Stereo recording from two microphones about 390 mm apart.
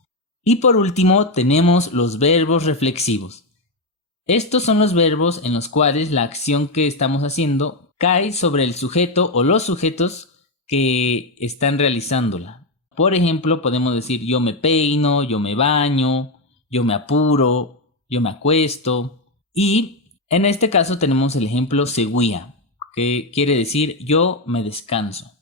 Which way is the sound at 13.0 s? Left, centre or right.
Centre.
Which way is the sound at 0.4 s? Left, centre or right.
Centre.